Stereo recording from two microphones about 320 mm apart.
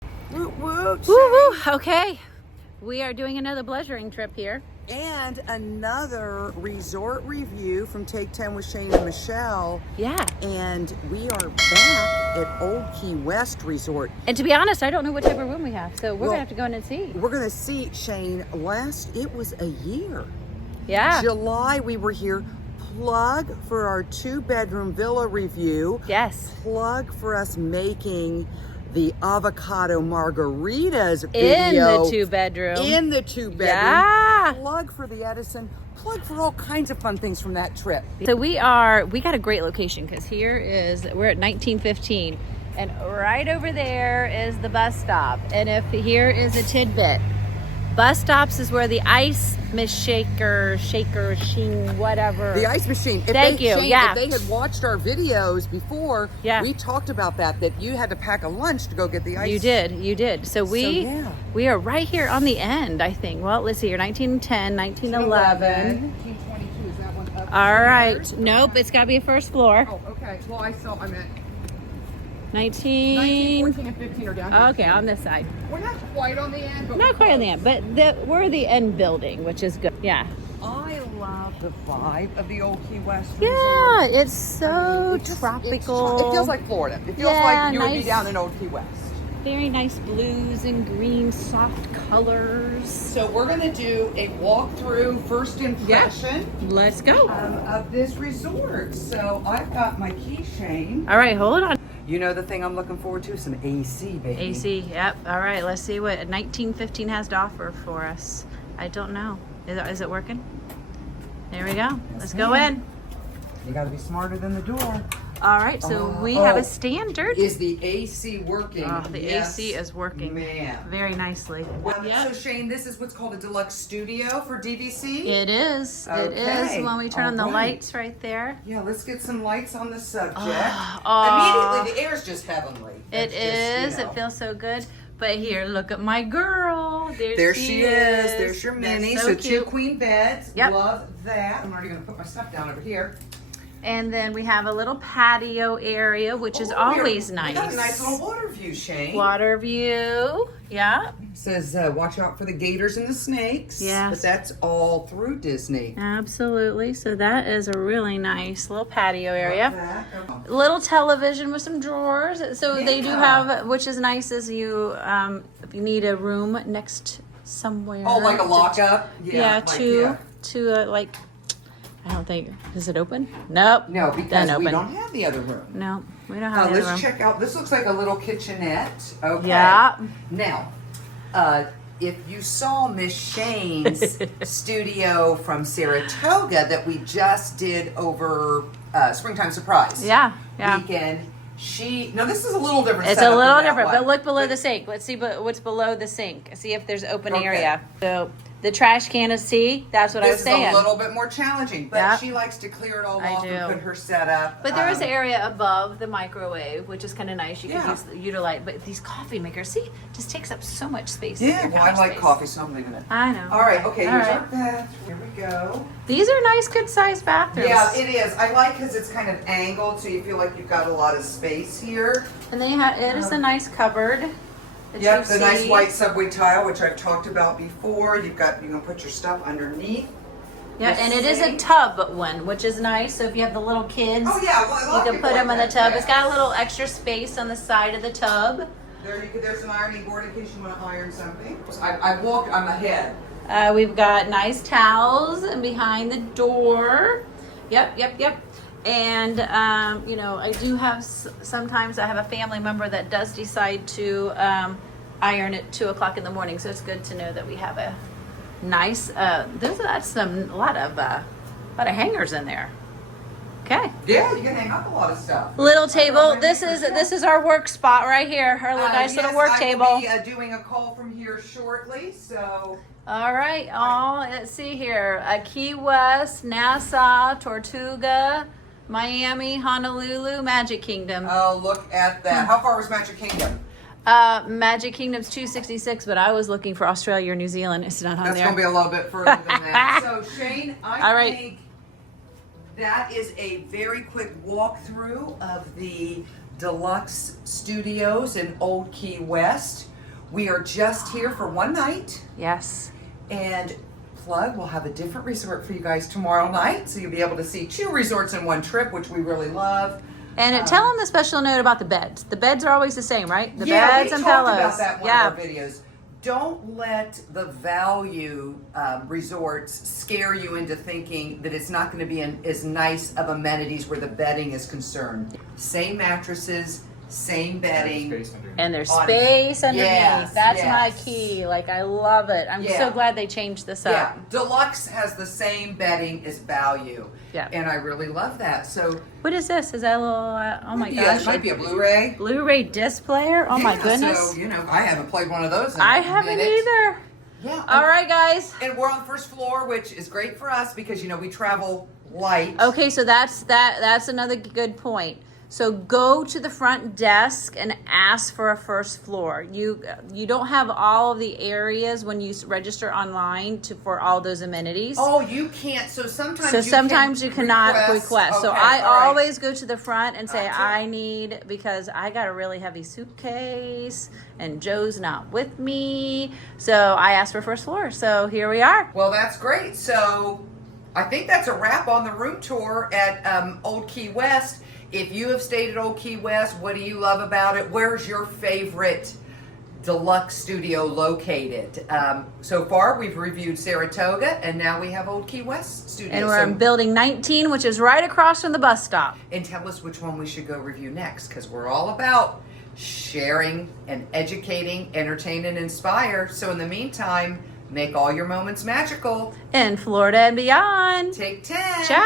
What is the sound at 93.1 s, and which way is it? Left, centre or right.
Speech, right.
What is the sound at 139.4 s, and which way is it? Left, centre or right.
Speech, right.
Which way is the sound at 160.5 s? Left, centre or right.
Centre.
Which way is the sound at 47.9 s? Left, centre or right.
Centre.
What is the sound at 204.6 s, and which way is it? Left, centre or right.
A woman's voice, centre.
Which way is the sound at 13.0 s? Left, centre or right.
Centre.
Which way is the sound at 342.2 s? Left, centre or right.
Centre.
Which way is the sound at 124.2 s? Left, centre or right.
Centre.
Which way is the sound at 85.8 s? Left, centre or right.
Centre.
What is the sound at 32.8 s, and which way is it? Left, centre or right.
Speech, centre.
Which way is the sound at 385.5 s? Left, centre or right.
Centre.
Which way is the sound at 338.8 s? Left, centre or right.
Centre.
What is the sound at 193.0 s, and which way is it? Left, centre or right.
A woman's voice, centre.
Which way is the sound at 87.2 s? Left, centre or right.
Centre.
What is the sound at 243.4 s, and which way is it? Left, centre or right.
A woman's voice, centre.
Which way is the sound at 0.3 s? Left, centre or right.
Centre.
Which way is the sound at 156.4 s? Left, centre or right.
Centre.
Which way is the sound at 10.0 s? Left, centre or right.
Centre.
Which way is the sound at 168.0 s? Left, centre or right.
Centre.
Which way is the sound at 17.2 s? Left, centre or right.
Centre.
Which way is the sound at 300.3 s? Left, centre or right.
Centre.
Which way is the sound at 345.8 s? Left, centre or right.
Centre.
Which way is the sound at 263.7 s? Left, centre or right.
Centre.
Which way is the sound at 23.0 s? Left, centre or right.
Centre.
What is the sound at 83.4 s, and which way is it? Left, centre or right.
Speech, centre.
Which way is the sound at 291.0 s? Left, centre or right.
Centre.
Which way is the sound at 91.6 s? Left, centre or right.
Right.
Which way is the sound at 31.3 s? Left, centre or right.
Centre.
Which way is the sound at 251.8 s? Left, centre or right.
Centre.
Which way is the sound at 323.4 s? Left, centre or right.
Centre.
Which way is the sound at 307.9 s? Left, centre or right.
Centre.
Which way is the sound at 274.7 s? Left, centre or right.
Centre.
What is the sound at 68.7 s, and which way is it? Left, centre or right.
Speech, right.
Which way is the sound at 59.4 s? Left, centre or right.
Centre.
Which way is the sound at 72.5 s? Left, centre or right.
Right.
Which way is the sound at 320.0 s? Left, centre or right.
Centre.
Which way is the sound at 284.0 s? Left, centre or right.
Centre.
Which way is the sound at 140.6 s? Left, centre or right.
Centre.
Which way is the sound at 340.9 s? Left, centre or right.
Centre.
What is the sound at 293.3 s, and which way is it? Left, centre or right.
A woman's voice, left.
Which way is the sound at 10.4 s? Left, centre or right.
Centre.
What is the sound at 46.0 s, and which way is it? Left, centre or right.
Speech, right.